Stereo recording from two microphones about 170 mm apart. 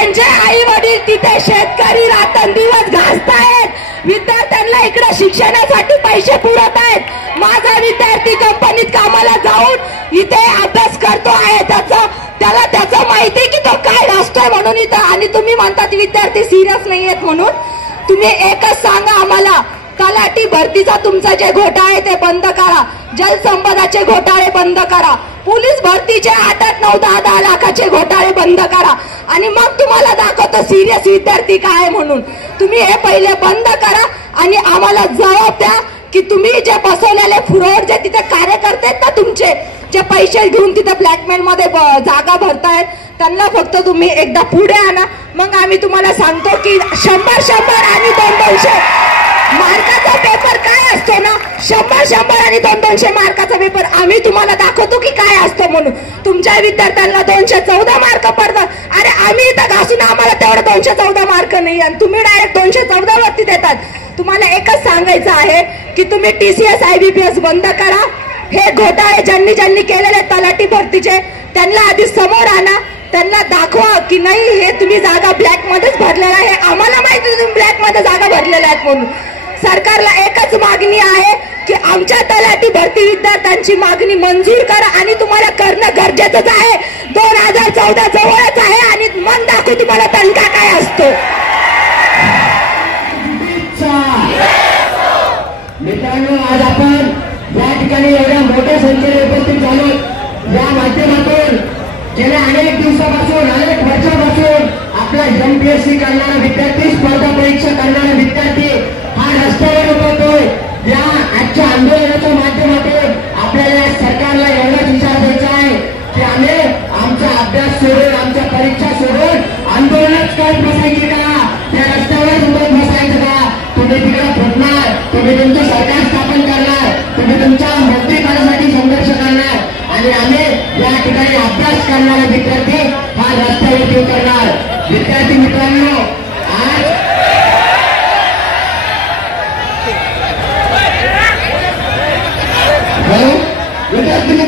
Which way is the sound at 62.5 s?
50° left (ahead or behind).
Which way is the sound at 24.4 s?
50° left (ahead or behind).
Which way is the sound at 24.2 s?
30° left (ahead or behind).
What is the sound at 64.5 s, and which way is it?
Speech, 45° left (ahead or behind).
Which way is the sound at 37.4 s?
30° left (ahead or behind).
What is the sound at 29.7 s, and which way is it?
Speech, 50° left (ahead or behind).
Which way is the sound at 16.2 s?
50° left (ahead or behind).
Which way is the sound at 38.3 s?
50° left (ahead or behind).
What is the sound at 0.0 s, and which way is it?
Speech, 50° left (ahead or behind).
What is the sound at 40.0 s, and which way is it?
Speech, 50° left (ahead or behind).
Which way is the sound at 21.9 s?
50° left (ahead or behind).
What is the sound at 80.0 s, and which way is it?
A child's voice, 45° left (ahead or behind).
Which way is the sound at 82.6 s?
45° left (ahead or behind).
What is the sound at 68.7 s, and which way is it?
Speech, 45° left (ahead or behind).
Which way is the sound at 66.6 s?
45° left (ahead or behind).